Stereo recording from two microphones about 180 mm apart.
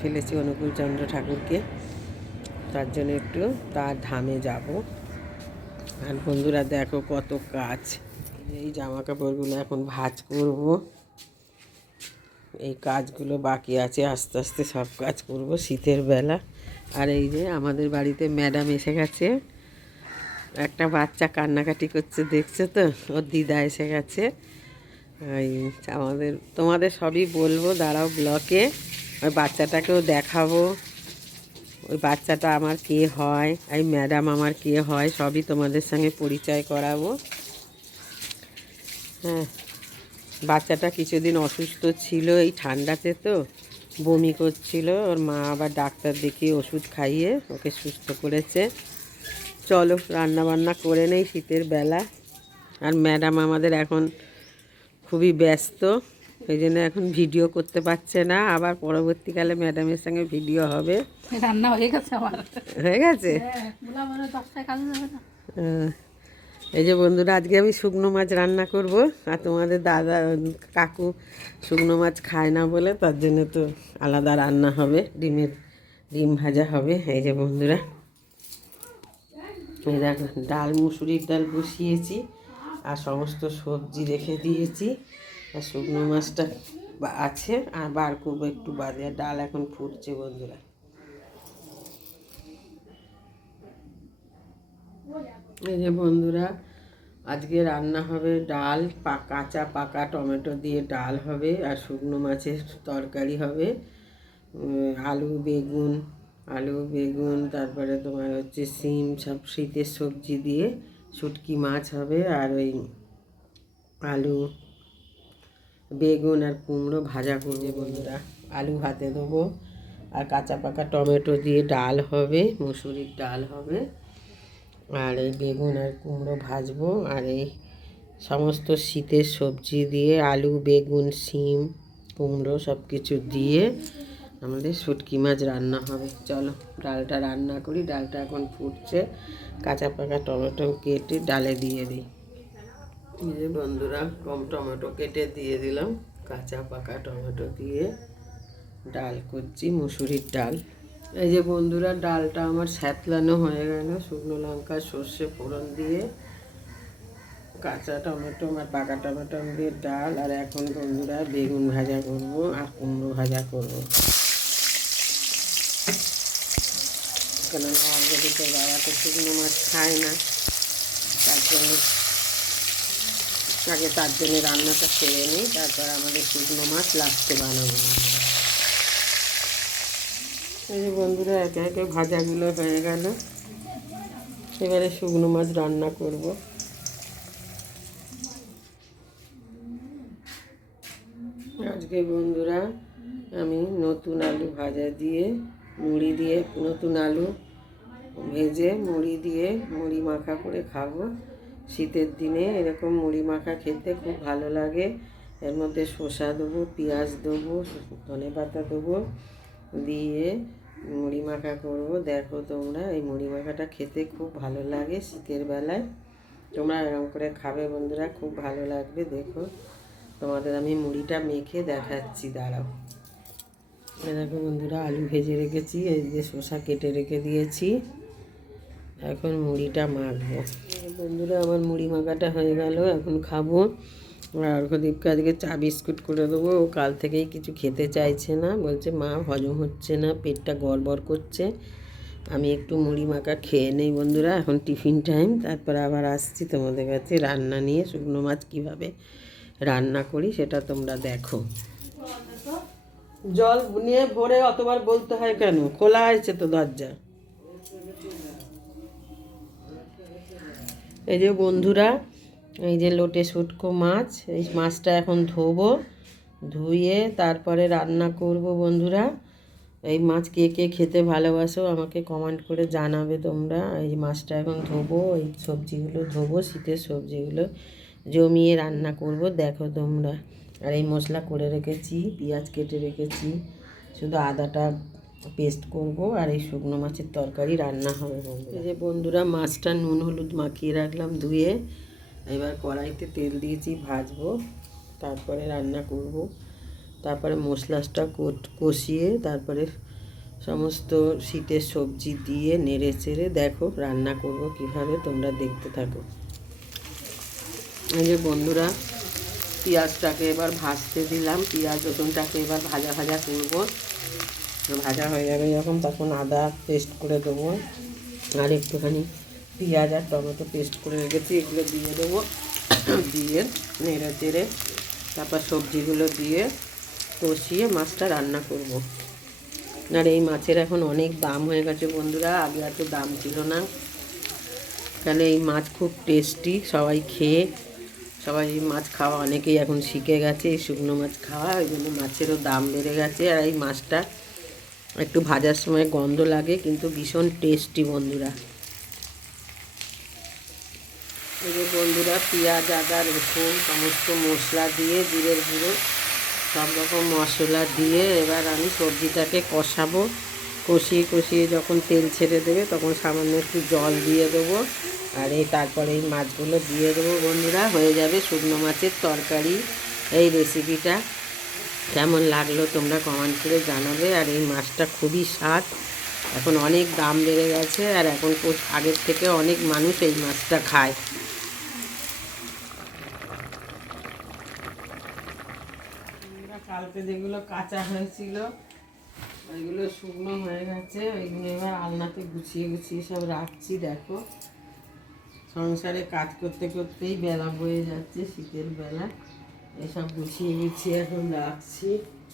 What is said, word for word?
ফেলেছি অনুকূলচন্দ্র ঠাকুরকে, তার জন্য একটু তার ধামে যাব। আর বন্ধুরা দেখো কত কাজ। এই জামা কাপড়গুলো এখন ভাঁজ করব, এই কাজগুলো বাকি আছে, আস্তে আস্তে সব কাজ করব শীতের বেলা। আর এই যে আমাদের বাড়িতে ম্যাডাম এসে গেছে, একটা বাচ্চা কান্নাকাটি করছে দেখছো তো, ওর দিদা এসে গেছে। এই আমাদের তোমাদের সবই বলবো, দাঁড়াও ব্লকে, ওই বাচ্চাটাকেও দেখাবো, ওই বাচ্চাটা আমার কে হয়, এই ম্যাডাম আমার কে হয়, সবই তোমাদের সঙ্গে পরিচয় করাবো। হ্যাঁ, বাচ্চাটা কিছুদিন অসুস্থ ছিল এই ঠান্ডাতে, তো বমি করছিল, ওর মা আবার ডাক্তার দেখিয়ে ওষুধ খাইয়ে ওকে সুস্থ করেছে। চলো রান্না বান্না করে নেই শীতের বেলা। আর ম্যাডাম আমাদের এখন খুবই ব্যস্ত, এই জন্য এখন ভিডিও করতে পারছে না, আবার পরবর্তীকালে ম্যাডামের সঙ্গে ভিডিও হবে। রান্না হয়ে গেছে আমার, হয়ে গেছে। এই যে বন্ধুরা, আজকে আমি শুকনো মাছ রান্না করব, আর তোমাদের দাদা কাকু শুকনো মাছ খায় না বলে তার জন্য তো আলাদা রান্না হবে, ডিমের ডিম ভাজা হবে। এই যে বন্ধুরা, এই দেখো ডাল, মুসুরির ডাল বসিয়েছি, আর সমস্ত সবজি রেখে দিয়েছি, আর শুকনো মাছটা আছে, আর বার করবো একটু বাদে। আর ডাল এখন ফুটছে বন্ধুরা। এই যে বন্ধুরা, আজকে রান্না হবে ডাল, কাঁচা পাকা টমেটো দিয়ে ডাল হবে, আর শুকনো মাছের তরকারি হবে, আলু বেগুন আলু বেগুন তারপরে তোমার হচ্ছে সিম, সব শীতের সবজি দিয়ে শুটকি মাছ হবে, আর ওই আলু বেগুন আর কুমড়ো ভাজা করবে বন্ধুরা। আলু ভাতে দেবো, আর কাঁচা পাকা টমেটো দিয়ে ডাল হবে, মুসুরির ডাল হবে, আর এই বেগুন আর কুমড়ো ভাজবো, আর এই সমস্ত শীতের সবজি দিয়ে আলু বেগুন সিম কুমড়ো সব কিছু দিয়ে আমাদের শুটকি মাছ রান্না হবে। চলো ডালটা রান্না করি। ডালটা এখন ফুটছে, কাঁচা পাকা টমেটো কেটে ডালে দিয়ে দিই। এই যে বন্ধুরা, কম টমেটো কেটে দিয়ে দিলাম, কাঁচা পাকা টমেটো দিয়ে ডাল করছি, মুসুরির ডাল। এই যে বন্ধুরা, ডালটা আমার স্যাঁতলানো হয়ে গেল, শুকনো লঙ্কা সর্ষে ফোড়ন দিয়ে কাঁচা টমেটো আর পাকা টমেটো দিয়ে ডাল। আর এখন বন্ধুরা বেগুন ভাজা করব আর কুমড়ো ভাজা করব। কেননা অলরেডি তো বাবা তো শুকনো মাছ খায় না, তার জন্য আগে তার জন্য রান্নাটা সেরে নিই, তারপর আমাদের শুকনো মাছ লাস্টে বানাবো। এই যে বন্ধুরা, একে একে ভাজাগুলো হয়ে গেল, এবারে শুকনো মাছ রান্না করব। আজকে বন্ধুরা আমি নতুন আলু ভাজা দিয়ে মুড়ি দিয়ে, নতুন আলু ভেজে মুড়ি দিয়ে মুড়ি মাখা করে খাবো। শীতের দিনে এরকম মুড়ি মাখা খেতে খুব ভালো লাগে। এর মধ্যে শসা দেবো, পেঁয়াজ দেবো, ধনে পাতা দেবো, দিয়ে মুড়ি মাখা করবো। দেখো তোমরা, এই মুড়ি মাখাটা খেতে খুব ভালো লাগে শীতের বেলায়, তোমরা এরকম করে খাবে বন্ধুরা, খুব ভালো লাগবে। দেখো তোমাদের আমি মুড়িটা মেখে দেখাচ্ছি, দাঁড়াও। দেখো বন্ধুরা, আলু ভেজে রেখেছি, এই যে শসা কেটে রেখে দিয়েছি, এখন মুড়িটা মাখবো। বন্ধুরা আমার মুড়ি মাখাটা হয়ে গেল, এখন খাবো। আর অর্ঘদীপকে আজকে চা বিস্কুট করে দেবো, ও কাল থেকেই কিছু খেতে চাইছে না, বলছে মা হজম হচ্ছে না, পেটটা গড়বড় করছে, আমি একটু মুড়ি মাখা খেয়ে নেই। বন্ধুরা এখন টিফিন টাইম, তারপরে আবার আসছি তোমাদের কাছে রান্না নিয়ে। শুকনো মাছ কীভাবে রান্না করি সেটা তোমরা দেখো। জল নিয়ে ভরে অতবার বলতে হয় কেন? খোলা হয়েছে তো দরজা। এই যে বন্ধুরা, এই যে লোটে শুটকো মাছ, এই মাছটা এখন ধোবো, ধুয়ে তারপরে রান্না করব। বন্ধুরা এই মাছ কে কে খেতে ভালোবাসো আমাকে কমেন্ট করে জানাবে তোমরা। এই মাছটা এখন ধোবো, এই সবজিগুলো ধোবো, শীতের সবজিগুলো জমিয়ে রান্না করব, দেখো তোমরা। আর এই মশলা করে রেখেছি, পেঁয়াজ কেটে রেখেছি, শুধু আদাটা পেস্ট করব, আর এই শুকনো মাছের তরকারি রান্না হবে। বন্ধুরা এই যে বন্ধুরা মাছটা নুন হলুদ মাখিয়ে রাখলাম ধুয়ে, এবার কড়াইতে তেল দিয়েছি, ভাজবো, তারপরে রান্না করব। তারপরে মশলাটা কষিয়ে তারপরে সমস্ত শীতের সবজি দিয়ে নেড়ে চেড়ে দেখো রান্না করব কিভাবে, তোমরা দেখতে থাকো। এই যে বন্ধুরা পেঁয়াজটাকে এবার ভাজতে দিলাম, পেঁয়াজ রসুনটাকে এবার ভাজা ভাজা করব। ভাজা হয়ে যাবে যখন তখন আদা পেস্ট করে দেবো, আর একটুখানি পেঁয়াজ আর টমেটো পেস্ট করে রেখেছি এগুলো দিয়ে দেবো, দিয়ে নেড়ে চেড়ে তারপর সবজিগুলো দিয়ে কষিয়ে মাছটা রান্না করব। আর এই মাছের এখন অনেক দাম হয়ে গেছে বন্ধুরা, আগে এত দাম ছিল না, তাহলে এই মাছ খুব টেস্টি, সবাই খেয়ে সবাই এই মাছ খাওয়া অনেকেই এখন শিখে গেছে, এই শুকনো মাছ খাওয়া, ওই জন্য মাছেরও দাম বেড়ে গেছে। আর এই মাছটা একটু ভাজার সময় গন্ধ লাগে কিন্তু ভীষণ টেস্টি বন্ধুরা। এই যে বন্ধুরা পেঁয়াজ আদা রসুন সমস্ত মশলা দিয়ে জিরের গুঁড়ো সব রকম মশলা দিয়ে এবার আমি সবজিটাকে কষাবো, কষিয়ে কষিয়ে যখন তেল ছেড়ে দেবে তখন সামান্য একটু জল দিয়ে দেবো, আর এই তারপরে এই মাছগুলো দিয়ে দেবো বন্ধুরা, হয়ে যাবে শুকনো মাছের তরকারি। এই রেসিপিটা কেমন লাগলো তোমরা কমেন্ট করে জানাবে। আর এই মাছটা খুবই স্বাদ, এখন অনেক দাম বেড়ে গেছে, আর এখন আগের থেকে অনেক মানুষ এই মাছটা খায়। কালকে যেগুলো কাঁচা হয়েছিল ওইগুলো শুকনো হয়ে গেছে, ওইগুলো এবার আলনাতে গুছিয়ে গুছিয়ে সব রাখছি। দেখো সংসারে কাজ করতে করতেই বেলা বয়ে যাচ্ছে, শীতের বেলা, এসব গুছিয়ে গুছিয়ে এখন রাখছি।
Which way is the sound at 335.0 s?
5° right (ahead or behind).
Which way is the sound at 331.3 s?
5° right (ahead or behind).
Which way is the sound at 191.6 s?
Centre (ahead or behind).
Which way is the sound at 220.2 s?
Centre (ahead or behind).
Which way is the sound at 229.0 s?
5° right (ahead or behind).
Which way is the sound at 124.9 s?
5° right (ahead or behind).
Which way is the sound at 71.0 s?
20° left (ahead or behind).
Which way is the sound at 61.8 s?
20° left (ahead or behind).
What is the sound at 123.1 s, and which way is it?
Speech, 10° right (ahead or behind).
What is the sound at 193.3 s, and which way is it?
Speech, 5° left (ahead or behind).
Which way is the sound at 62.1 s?
Centre (ahead or behind).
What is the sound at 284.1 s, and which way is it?
Speech, 15° right (ahead or behind).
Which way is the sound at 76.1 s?
25° left (ahead or behind).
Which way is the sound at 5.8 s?
5° left (ahead or behind).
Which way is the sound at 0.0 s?
5° left (ahead or behind).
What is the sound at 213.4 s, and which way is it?
Speech, centre (ahead or behind).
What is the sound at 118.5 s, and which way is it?
Speech, 10° right (ahead or behind).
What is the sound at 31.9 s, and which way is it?
Speech, 10° left (ahead or behind).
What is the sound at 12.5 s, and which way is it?
Speech, centre (ahead or behind).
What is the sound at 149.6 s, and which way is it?
Speech, centre (ahead or behind).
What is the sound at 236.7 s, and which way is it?
Speech, centre (ahead or behind).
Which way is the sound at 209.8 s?
5° left (ahead or behind).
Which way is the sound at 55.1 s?
5° left (ahead or behind).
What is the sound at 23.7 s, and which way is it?
Speech, 5° right (ahead or behind).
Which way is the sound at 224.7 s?
5° right (ahead or behind).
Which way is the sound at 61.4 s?
40° left (ahead or behind).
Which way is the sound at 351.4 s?
5° left (ahead or behind).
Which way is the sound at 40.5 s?
10° left (ahead or behind).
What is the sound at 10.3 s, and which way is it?
Speech, 15° right (ahead or behind).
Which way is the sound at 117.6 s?
10° right (ahead or behind).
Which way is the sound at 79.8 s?
10° left (ahead or behind).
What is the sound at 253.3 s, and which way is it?
Speech, 10° left (ahead or behind).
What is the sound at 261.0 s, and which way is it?
Speech, 5° left (ahead or behind).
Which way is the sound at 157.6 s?
10° right (ahead or behind).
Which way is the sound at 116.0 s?
15° left (ahead or behind).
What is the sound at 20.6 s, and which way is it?
Speech, centre (ahead or behind).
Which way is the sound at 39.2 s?
5° left (ahead or behind).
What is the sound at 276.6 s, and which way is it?
Speech, centre (ahead or behind).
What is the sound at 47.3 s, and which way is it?
Speech, 5° left (ahead or behind).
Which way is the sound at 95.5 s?
5° left (ahead or behind).